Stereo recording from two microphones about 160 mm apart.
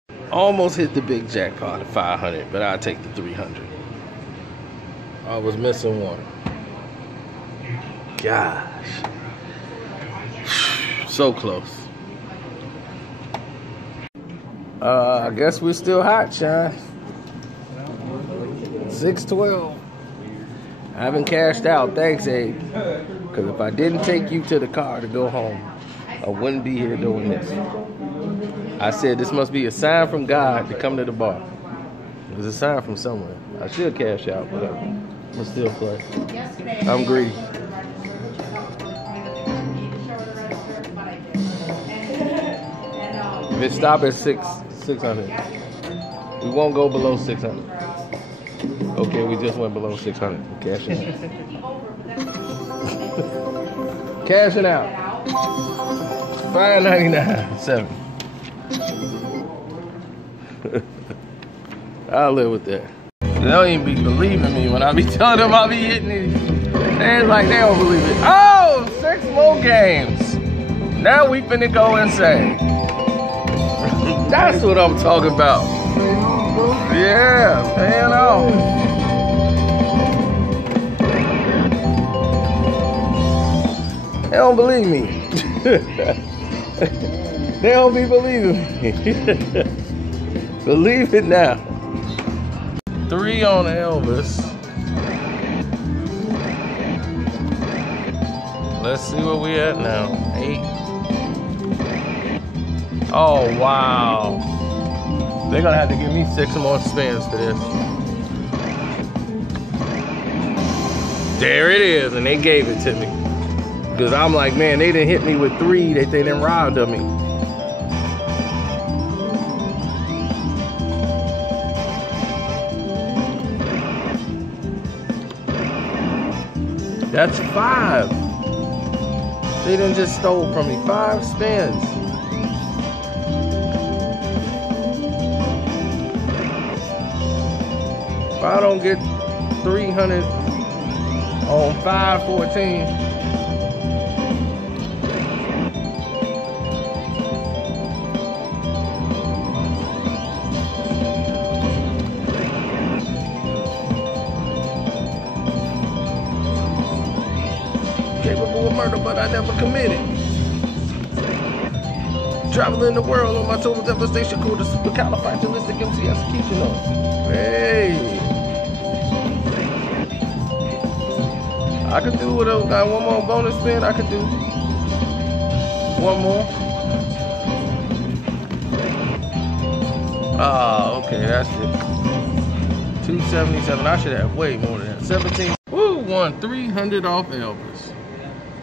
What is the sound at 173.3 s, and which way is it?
Music, 10° left (ahead or behind).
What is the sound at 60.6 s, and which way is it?
Speech, 5° left (ahead or behind).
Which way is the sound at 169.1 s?
30° right (ahead or behind).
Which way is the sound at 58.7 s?
35° right (ahead or behind).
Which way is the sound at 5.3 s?
35° right (ahead or behind).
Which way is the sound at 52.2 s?
15° right (ahead or behind).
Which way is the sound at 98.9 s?
Centre (ahead or behind).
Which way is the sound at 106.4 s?
5° right (ahead or behind).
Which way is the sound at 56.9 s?
10° right (ahead or behind).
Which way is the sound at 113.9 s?
15° left (ahead or behind).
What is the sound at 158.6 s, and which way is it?
Music, 30° right (ahead or behind).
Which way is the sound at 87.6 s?
20° left (ahead or behind).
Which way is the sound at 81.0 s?
5° left (ahead or behind).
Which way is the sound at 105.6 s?
15° right (ahead or behind).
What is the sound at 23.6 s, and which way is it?
Speech, 10° left (ahead or behind).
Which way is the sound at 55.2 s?
40° right (ahead or behind).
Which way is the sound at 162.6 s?
5° left (ahead or behind).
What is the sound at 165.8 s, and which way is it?
Music, 30° right (ahead or behind).